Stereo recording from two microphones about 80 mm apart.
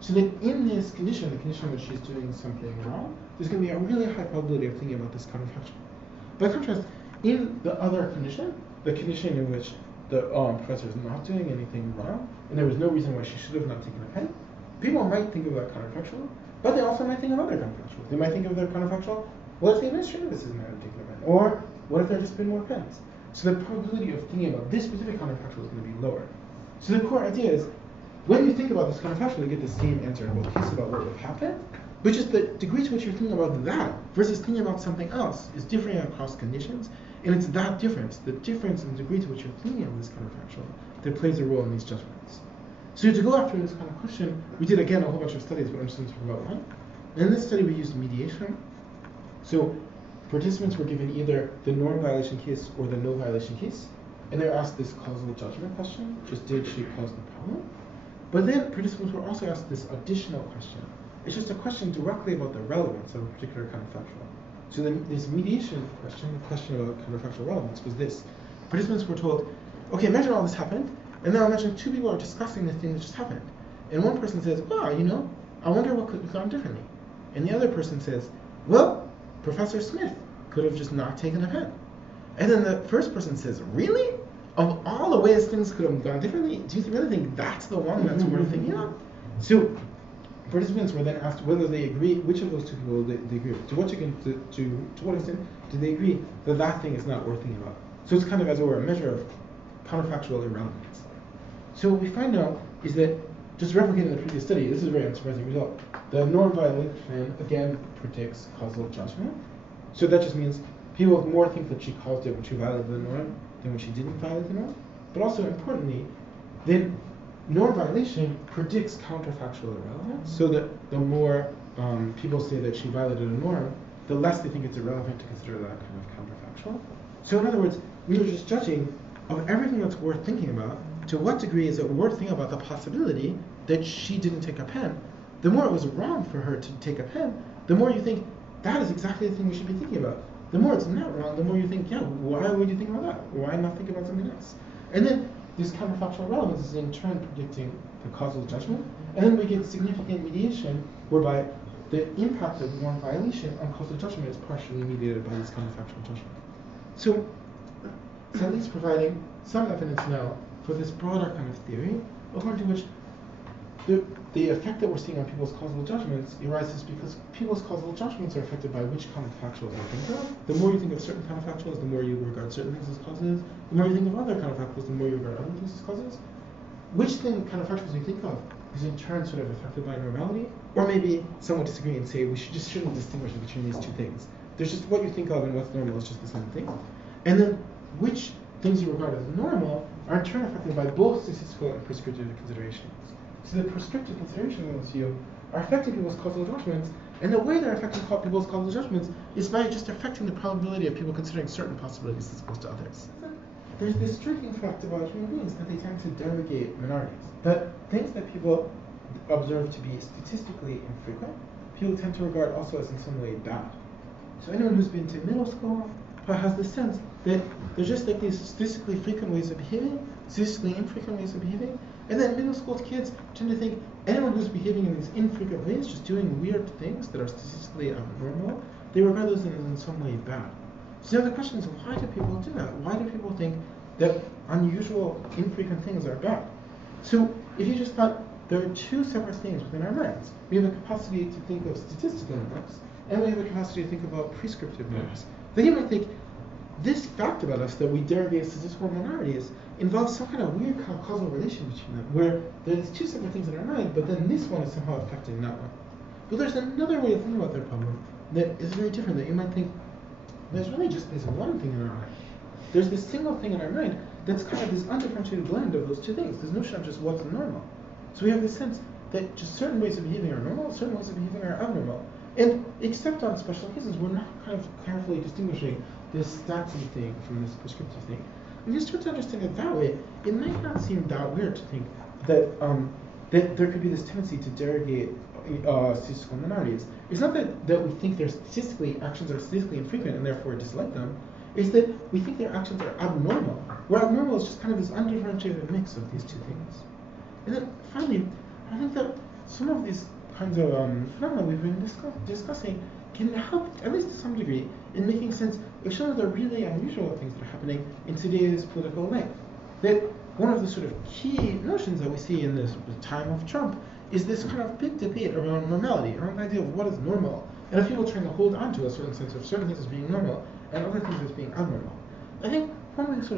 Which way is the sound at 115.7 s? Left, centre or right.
Centre.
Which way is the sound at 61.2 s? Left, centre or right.
Left.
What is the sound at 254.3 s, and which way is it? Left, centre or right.
A woman's voice, centre.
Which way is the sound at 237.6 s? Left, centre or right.
Centre.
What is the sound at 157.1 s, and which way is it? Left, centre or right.
A man's voice, centre.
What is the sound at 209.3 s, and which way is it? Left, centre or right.
Speech, left.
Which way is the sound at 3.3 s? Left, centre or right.
Centre.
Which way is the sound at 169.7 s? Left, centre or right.
Left.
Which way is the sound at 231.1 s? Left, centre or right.
Centre.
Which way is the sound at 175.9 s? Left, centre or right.
Centre.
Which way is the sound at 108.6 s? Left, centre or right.
Centre.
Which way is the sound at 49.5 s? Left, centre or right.
Centre.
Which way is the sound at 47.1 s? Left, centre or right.
Centre.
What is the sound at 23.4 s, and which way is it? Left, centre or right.
Speech, left.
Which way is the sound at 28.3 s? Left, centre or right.
Centre.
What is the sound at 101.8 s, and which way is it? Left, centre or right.
A man's voice, centre.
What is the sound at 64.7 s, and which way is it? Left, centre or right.
Speech, centre.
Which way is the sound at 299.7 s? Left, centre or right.
Left.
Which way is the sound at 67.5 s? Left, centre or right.
Centre.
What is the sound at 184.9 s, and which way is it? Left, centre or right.
Speech, centre.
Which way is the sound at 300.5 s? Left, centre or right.
Left.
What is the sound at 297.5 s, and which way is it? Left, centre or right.
Speech, centre.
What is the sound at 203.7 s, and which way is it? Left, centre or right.
A man's voice, centre.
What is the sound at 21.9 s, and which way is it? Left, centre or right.
Speech, left.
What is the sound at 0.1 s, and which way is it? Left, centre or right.
A man's voice, centre.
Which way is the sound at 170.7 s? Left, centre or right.
Centre.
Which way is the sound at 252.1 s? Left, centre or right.
Centre.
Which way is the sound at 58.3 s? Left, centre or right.
Centre.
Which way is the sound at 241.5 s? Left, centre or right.
Centre.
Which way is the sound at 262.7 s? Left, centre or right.
Centre.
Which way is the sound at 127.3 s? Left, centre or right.
Centre.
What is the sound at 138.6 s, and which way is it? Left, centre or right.
A man's voice, centre.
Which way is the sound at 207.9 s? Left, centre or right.
Left.